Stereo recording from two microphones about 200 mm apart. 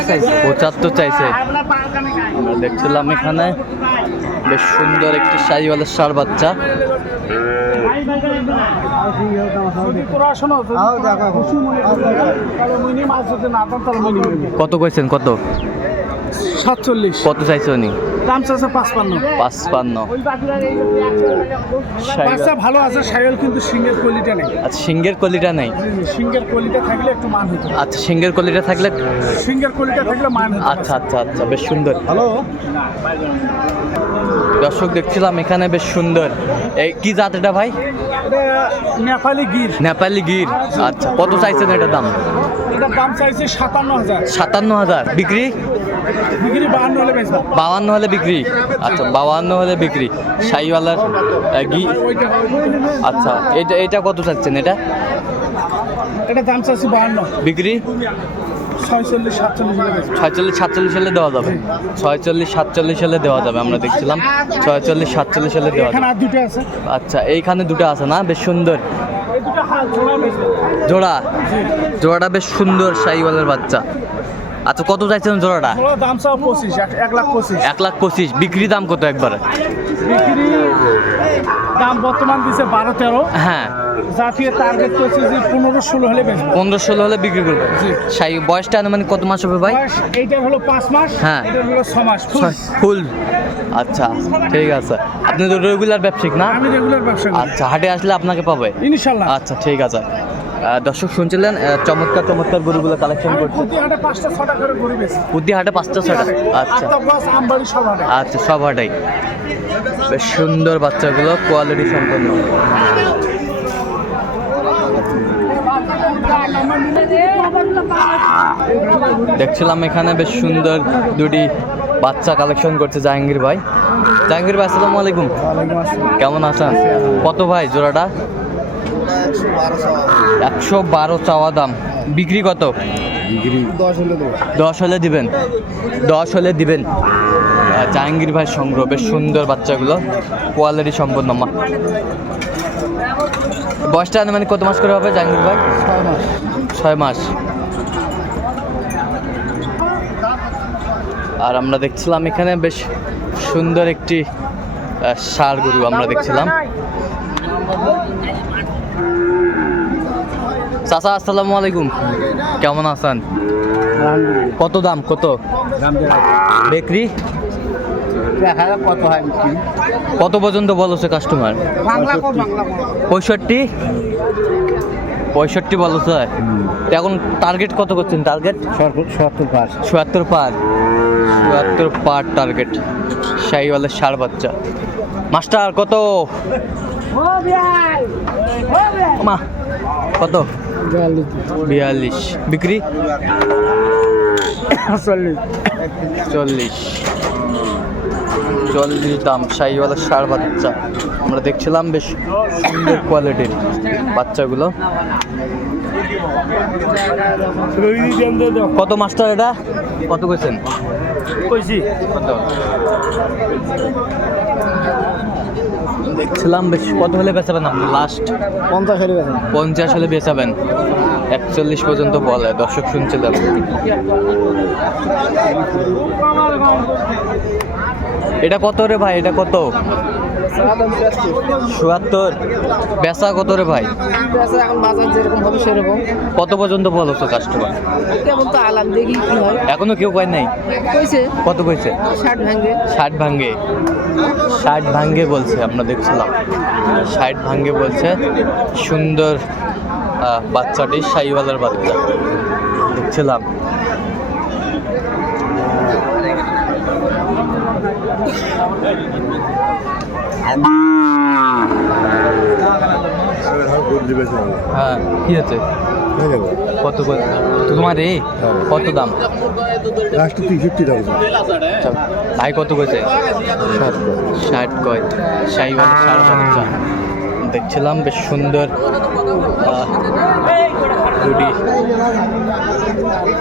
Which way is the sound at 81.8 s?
5° left (ahead or behind).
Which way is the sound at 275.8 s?
55° right (ahead or behind).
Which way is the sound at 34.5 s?
Centre (ahead or behind).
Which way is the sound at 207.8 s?
45° left (ahead or behind).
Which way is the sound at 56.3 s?
45° left (ahead or behind).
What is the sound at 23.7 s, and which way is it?
Speech, 55° left (ahead or behind).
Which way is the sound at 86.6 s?
Centre (ahead or behind).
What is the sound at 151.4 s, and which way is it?
Speech, 5° right (ahead or behind).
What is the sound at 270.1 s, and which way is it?
Speech, 50° left (ahead or behind).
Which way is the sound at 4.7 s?
35° left (ahead or behind).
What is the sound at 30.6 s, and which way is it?
A man's voice, 5° left (ahead or behind).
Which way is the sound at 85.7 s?
40° left (ahead or behind).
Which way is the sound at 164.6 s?
20° left (ahead or behind).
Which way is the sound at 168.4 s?
50° left (ahead or behind).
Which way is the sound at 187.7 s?
40° left (ahead or behind).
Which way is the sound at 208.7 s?
10° left (ahead or behind).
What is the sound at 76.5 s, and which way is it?
Speech, 20° left (ahead or behind).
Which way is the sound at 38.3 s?
15° left (ahead or behind).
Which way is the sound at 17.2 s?
5° right (ahead or behind).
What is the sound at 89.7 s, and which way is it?
Speech, 45° left (ahead or behind).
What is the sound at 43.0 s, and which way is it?
Speech, 30° left (ahead or behind).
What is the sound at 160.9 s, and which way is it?
Speech, centre (ahead or behind).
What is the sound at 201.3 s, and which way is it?
Speech, 10° right (ahead or behind).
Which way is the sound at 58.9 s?
40° left (ahead or behind).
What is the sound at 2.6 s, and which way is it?
A man's voice, 5° left (ahead or behind).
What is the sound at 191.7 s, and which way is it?
Speech, centre (ahead or behind).